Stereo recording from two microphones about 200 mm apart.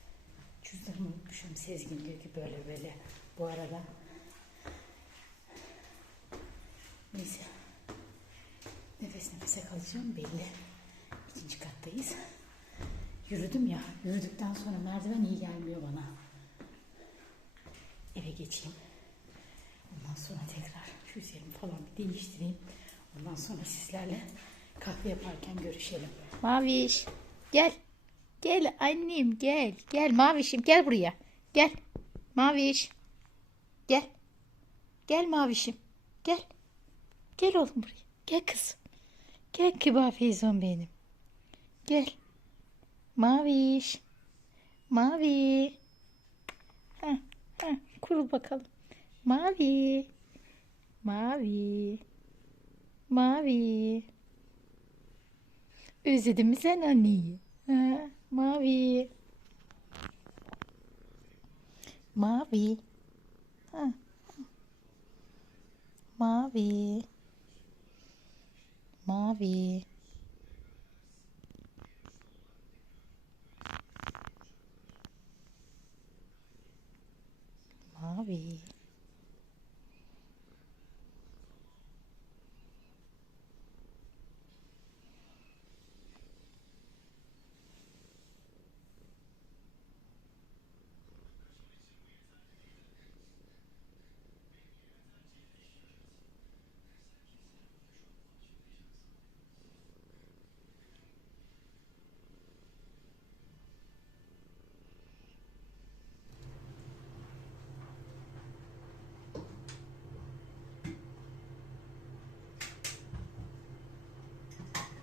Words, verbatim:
Cüzdanımı unutmuşum. Sezgin diyor ki böyle böyle. Bu arada neyse, nefes nefese kalacağım belli. İkinci kattayız. Yürüdüm ya. Yürüdükten sonra merdiven iyi gelmiyor bana. Eve geçeyim. Ondan sonra tekrar şu üzerimi falan bir değiştireyim. Ondan sonra sizlerle kahve yaparken görüşelim. Maviş gel. Gel annem gel. Gel Mavişim gel buraya. Gel. Maviş. Gel. Gel Mavişim. Gel. Gel oğlum buraya. Gel kızım. Gel kibar Feyzon benim. Gel. Maviş. Mavi. Heh, heh, kurul bakalım. Mavi. Mavi. Mavi. Özledin mi sen anneyi? Ha, Mavi. Mavi. Ha. Mavi. Mavi. Mavi.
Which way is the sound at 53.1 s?
15° right (ahead or behind).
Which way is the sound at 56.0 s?
15° right (ahead or behind).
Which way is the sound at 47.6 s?
10° right (ahead or behind).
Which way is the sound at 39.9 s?
15° right (ahead or behind).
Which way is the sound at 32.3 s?
Centre (ahead or behind).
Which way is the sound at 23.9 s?
10° left (ahead or behind).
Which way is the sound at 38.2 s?
25° right (ahead or behind).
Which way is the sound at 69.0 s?
25° right (ahead or behind).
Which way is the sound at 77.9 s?
10° right (ahead or behind).